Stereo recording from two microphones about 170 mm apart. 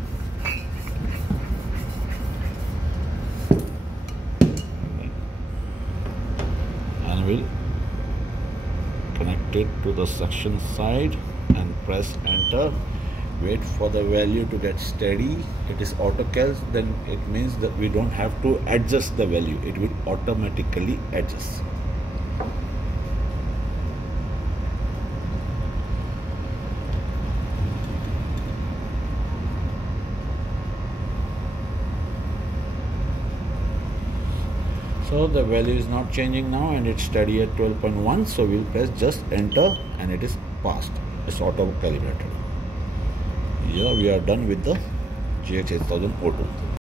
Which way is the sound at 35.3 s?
60° right (ahead or behind).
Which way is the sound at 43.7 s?
55° right (ahead or behind).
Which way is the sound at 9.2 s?
45° right (ahead or behind).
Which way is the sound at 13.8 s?
60° right (ahead or behind).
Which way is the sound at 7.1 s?
45° right (ahead or behind).